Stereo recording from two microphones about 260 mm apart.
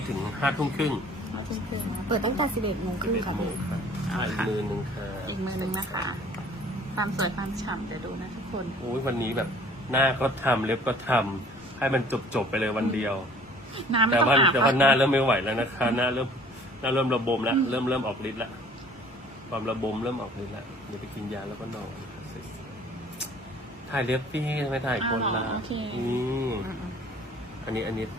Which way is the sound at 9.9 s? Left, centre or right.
Centre.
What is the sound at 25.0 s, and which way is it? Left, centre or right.
Speech, right.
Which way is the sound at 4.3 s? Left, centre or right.
Centre.